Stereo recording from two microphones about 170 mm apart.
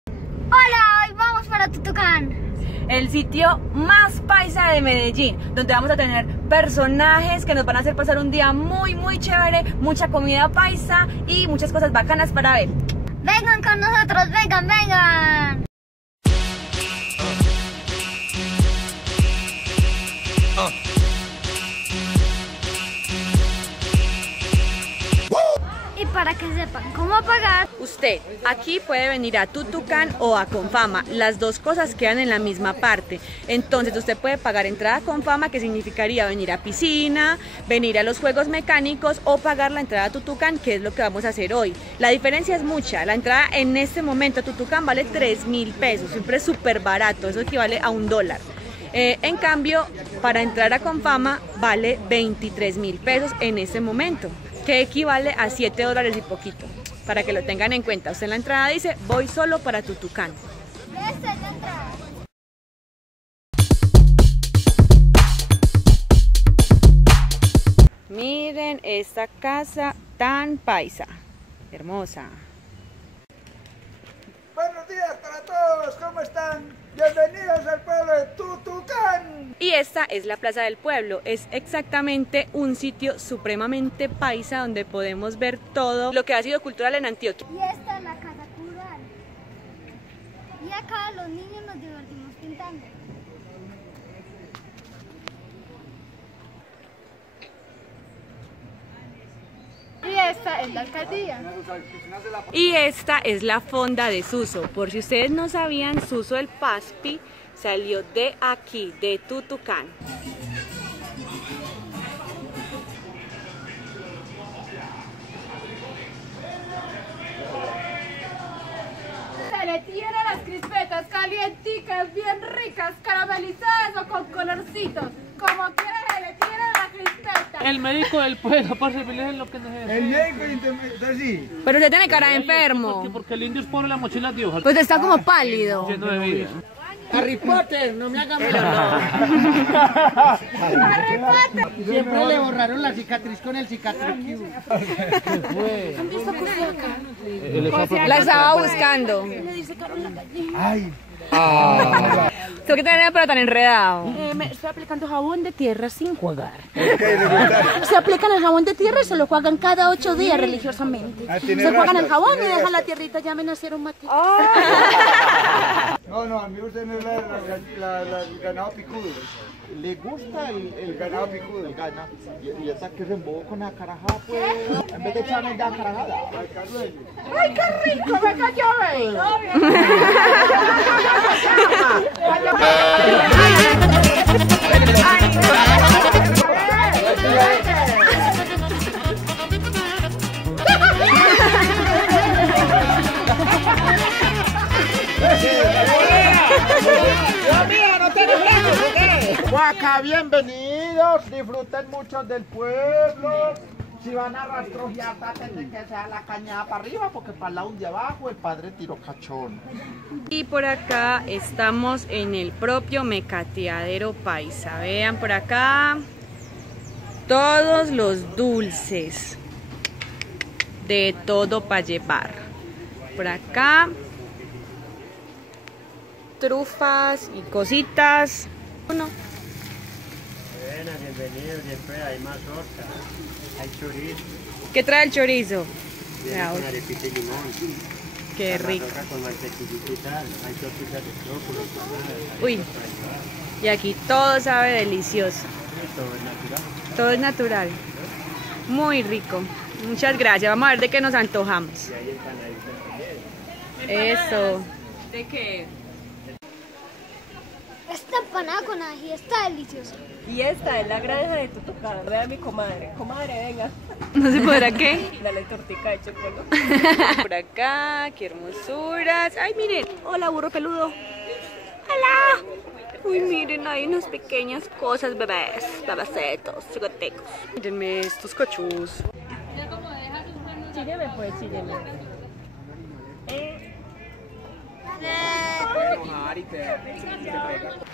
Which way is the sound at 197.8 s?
40° right (ahead or behind).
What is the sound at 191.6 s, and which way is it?
Music, centre (ahead or behind).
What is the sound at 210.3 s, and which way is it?
Speech, 5° right (ahead or behind).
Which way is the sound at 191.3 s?
15° left (ahead or behind).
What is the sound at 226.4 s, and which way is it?
Speech, 25° right (ahead or behind).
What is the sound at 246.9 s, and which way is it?
Speech, 15° right (ahead or behind).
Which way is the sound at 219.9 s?
5° left (ahead or behind).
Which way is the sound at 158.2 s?
20° right (ahead or behind).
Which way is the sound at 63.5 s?
Centre (ahead or behind).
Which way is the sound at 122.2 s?
20° left (ahead or behind).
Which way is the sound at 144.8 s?
20° left (ahead or behind).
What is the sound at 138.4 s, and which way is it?
Speech, 20° right (ahead or behind).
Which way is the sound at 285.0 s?
5° right (ahead or behind).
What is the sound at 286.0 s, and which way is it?
Speech, 50° right (ahead or behind).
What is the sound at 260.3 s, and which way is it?
Speech, 15° left (ahead or behind).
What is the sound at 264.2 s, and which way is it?
Speech, 5° left (ahead or behind).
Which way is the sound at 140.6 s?
60° right (ahead or behind).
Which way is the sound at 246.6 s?
Centre (ahead or behind).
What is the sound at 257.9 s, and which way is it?
Speech, centre (ahead or behind).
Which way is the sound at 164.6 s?
5° left (ahead or behind).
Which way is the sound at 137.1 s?
60° right (ahead or behind).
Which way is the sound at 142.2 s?
30° right (ahead or behind).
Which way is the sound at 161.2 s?
65° right (ahead or behind).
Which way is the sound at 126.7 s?
10° left (ahead or behind).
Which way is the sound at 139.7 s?
30° left (ahead or behind).